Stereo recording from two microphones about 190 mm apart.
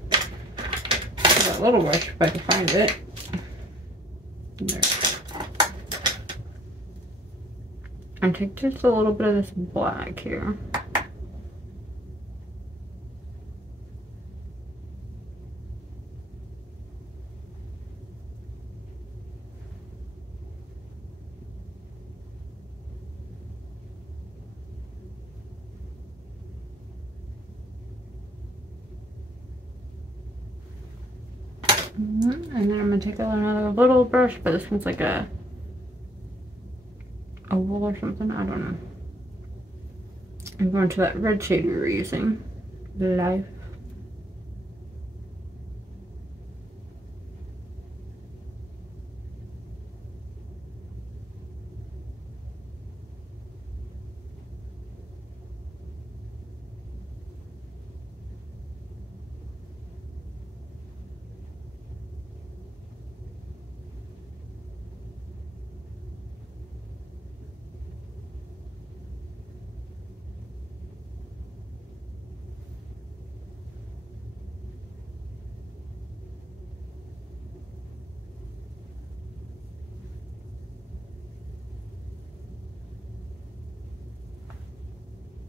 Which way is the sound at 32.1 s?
20° right (ahead or behind).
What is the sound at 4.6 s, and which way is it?
Typewriter, 25° right (ahead or behind).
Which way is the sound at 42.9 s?
15° right (ahead or behind).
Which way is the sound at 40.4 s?
15° right (ahead or behind).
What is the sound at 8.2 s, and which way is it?
Speech, 10° right (ahead or behind).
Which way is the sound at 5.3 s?
25° right (ahead or behind).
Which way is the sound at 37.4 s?
15° right (ahead or behind).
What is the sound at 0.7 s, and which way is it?
Cutlery, 25° right (ahead or behind).